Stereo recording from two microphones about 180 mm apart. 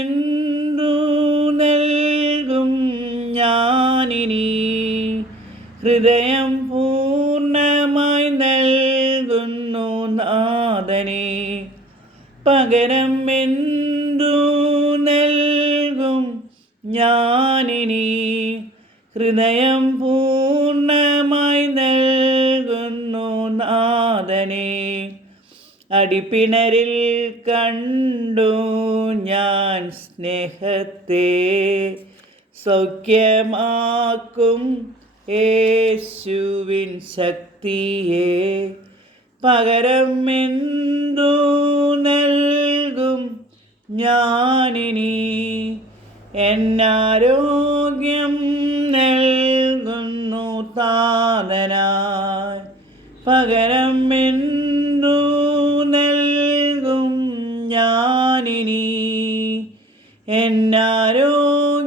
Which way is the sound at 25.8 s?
35° right (ahead or behind).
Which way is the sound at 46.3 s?
35° right (ahead or behind).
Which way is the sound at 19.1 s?
35° right (ahead or behind).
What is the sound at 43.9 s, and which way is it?
Mantra, 30° right (ahead or behind).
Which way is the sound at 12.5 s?
35° right (ahead or behind).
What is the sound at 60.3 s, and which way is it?
Mantra, 30° right (ahead or behind).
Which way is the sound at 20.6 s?
30° right (ahead or behind).